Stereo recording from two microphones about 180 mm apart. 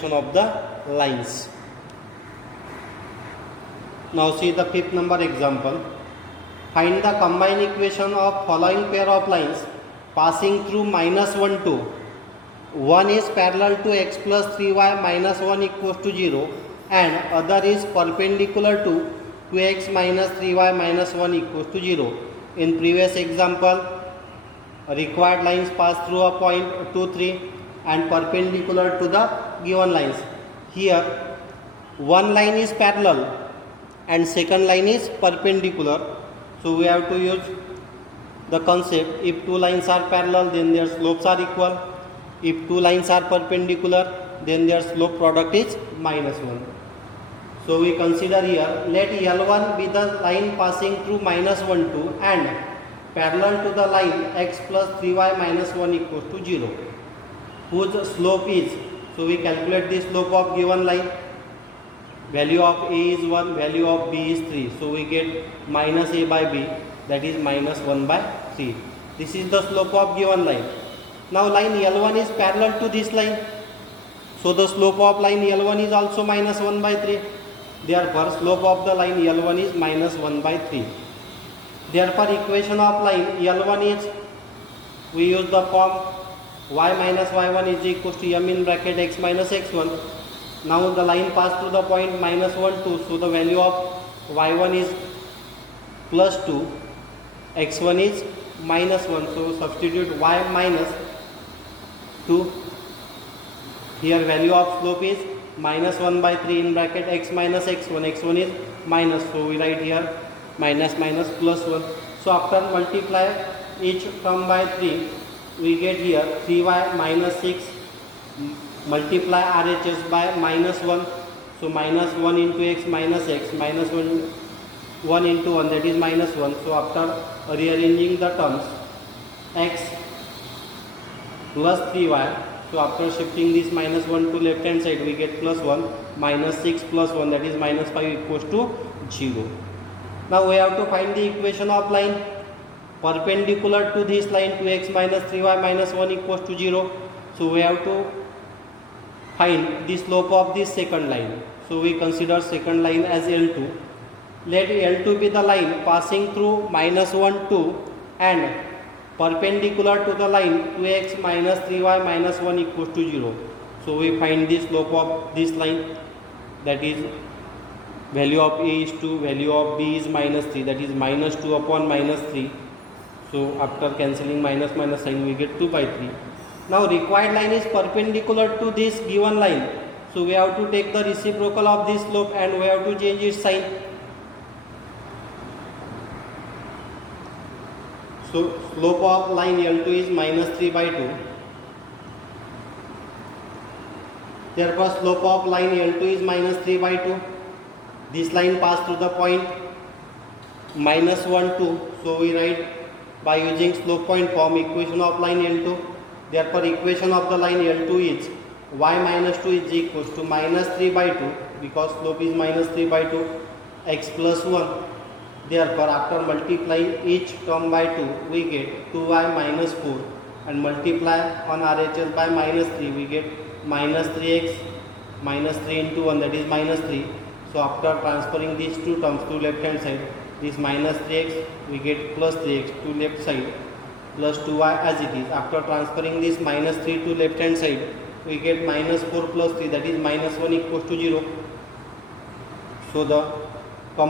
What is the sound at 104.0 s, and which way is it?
A man's voice, 45° left (ahead or behind).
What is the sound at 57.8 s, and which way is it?
A man's voice, 50° left (ahead or behind).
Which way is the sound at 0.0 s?
50° left (ahead or behind).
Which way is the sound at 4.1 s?
45° left (ahead or behind).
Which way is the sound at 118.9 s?
40° left (ahead or behind).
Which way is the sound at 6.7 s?
45° left (ahead or behind).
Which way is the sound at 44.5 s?
45° left (ahead or behind).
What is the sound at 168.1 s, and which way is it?
A man's voice, 45° left (ahead or behind).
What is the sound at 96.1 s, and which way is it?
A man's voice, 50° left (ahead or behind).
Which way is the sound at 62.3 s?
50° left (ahead or behind).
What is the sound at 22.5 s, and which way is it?
A man's voice, 50° left (ahead or behind).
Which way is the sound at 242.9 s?
45° left (ahead or behind).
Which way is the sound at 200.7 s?
50° left (ahead or behind).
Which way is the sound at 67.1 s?
50° left (ahead or behind).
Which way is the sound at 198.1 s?
50° left (ahead or behind).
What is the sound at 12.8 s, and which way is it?
A man's voice, 55° left (ahead or behind).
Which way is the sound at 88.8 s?
50° left (ahead or behind).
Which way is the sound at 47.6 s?
50° left (ahead or behind).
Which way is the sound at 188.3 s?
45° left (ahead or behind).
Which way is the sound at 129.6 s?
45° left (ahead or behind).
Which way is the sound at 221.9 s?
45° left (ahead or behind).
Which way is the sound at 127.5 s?
45° left (ahead or behind).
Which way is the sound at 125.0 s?
45° left (ahead or behind).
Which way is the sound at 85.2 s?
45° left (ahead or behind).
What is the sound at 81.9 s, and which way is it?
A man's voice, 45° left (ahead or behind).